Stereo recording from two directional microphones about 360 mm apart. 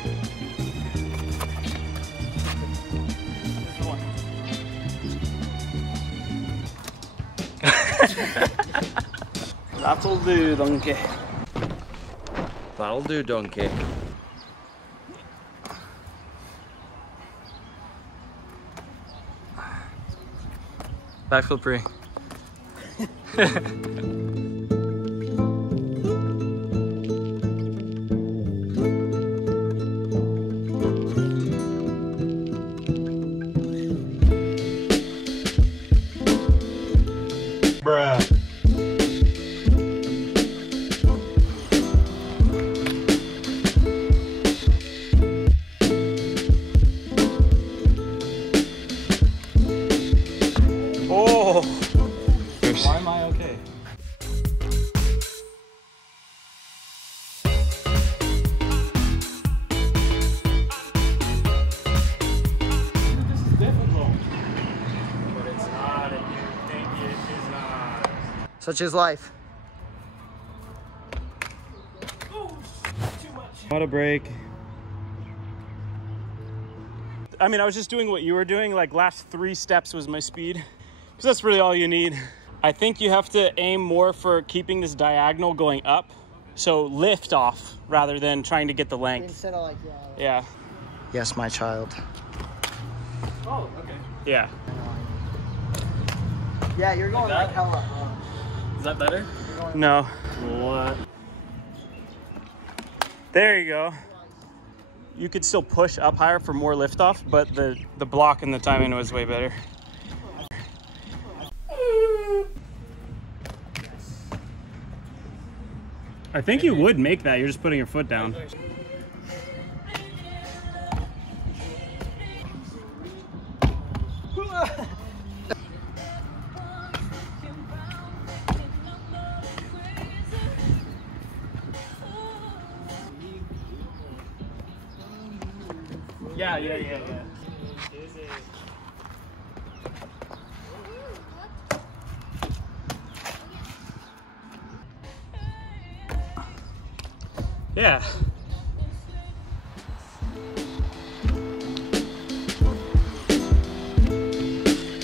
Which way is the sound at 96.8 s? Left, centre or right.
Centre.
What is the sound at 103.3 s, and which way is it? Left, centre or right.
Speech, centre.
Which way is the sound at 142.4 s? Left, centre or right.
Centre.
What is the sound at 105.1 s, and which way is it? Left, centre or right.
Speech, centre.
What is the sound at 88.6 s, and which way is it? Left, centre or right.
Speech, centre.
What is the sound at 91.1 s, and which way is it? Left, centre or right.
Speech, centre.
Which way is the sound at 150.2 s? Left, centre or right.
Centre.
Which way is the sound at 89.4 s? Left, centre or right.
Centre.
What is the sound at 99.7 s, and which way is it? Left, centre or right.
Speech, centre.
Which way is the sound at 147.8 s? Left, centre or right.
Centre.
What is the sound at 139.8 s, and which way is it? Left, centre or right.
Clip-clop, centre.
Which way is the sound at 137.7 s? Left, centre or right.
Centre.